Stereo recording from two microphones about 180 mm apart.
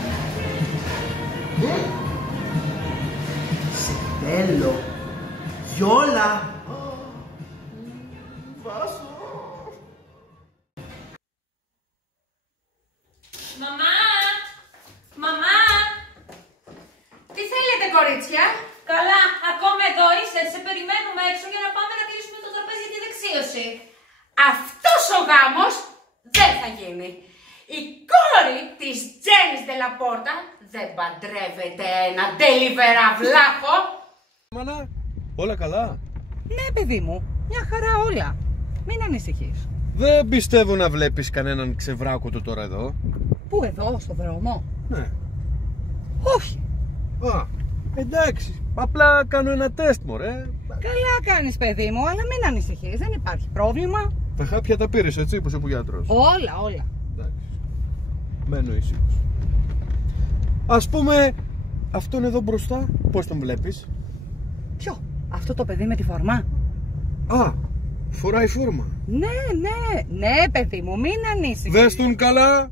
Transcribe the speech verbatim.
Bello. Yola. Vaso. Mamά. Μαμά. Τι θέλετε κορίτσια? Καλά, ακόμα εδώ είσαι. Σε περιμένουμε έξω για να πάμε να κλείσουμε το τραπέζι για τη δεξίωση. Αυτός ο γάμος δεν θα γίνει. Η κόρη της Τζένις Ντελαπόρτα δεν παντρεύεται ένα ντελιβερά βλάχο. Μάνα, όλα καλά? Ναι παιδί μου, μια χαρά όλα. Μην ανησυχείς. Δεν πιστεύω να βλέπεις κανέναν ξεβράκωτο τώρα εδώ. Πού, εδώ, στο δρόμο? Ναι. Όχι. Α, εντάξει. Απλά κάνω ένα τεστ, μωρέ. Καλά κάνεις παιδί μου, αλλά μην ανησυχείς, δεν υπάρχει πρόβλημα. Τα χάπια τα πήρες έτσι, όπως είπε ο γιατρός? Όλα, όλα. Εντάξει. Μένω ήσυχος. Ας πούμε, αυτόν εδώ μπροστά, πώς τον βλέπεις? Ποιο? Αυτό το παιδί με τη φορμά? Α, φοράει φόρμα. Ναι, ναι, ναι παιδί μου, μην ανήσυχες. Δες τον καλά.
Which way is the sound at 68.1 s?
60° left (ahead or behind).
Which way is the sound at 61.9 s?
20° left (ahead or behind).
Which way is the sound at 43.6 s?
35° right (ahead or behind).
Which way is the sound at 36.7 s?
20° right (ahead or behind).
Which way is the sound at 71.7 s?
60° left (ahead or behind).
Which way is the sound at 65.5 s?
10° right (ahead or behind).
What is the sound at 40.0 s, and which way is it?
Speech, 25° left (ahead or behind).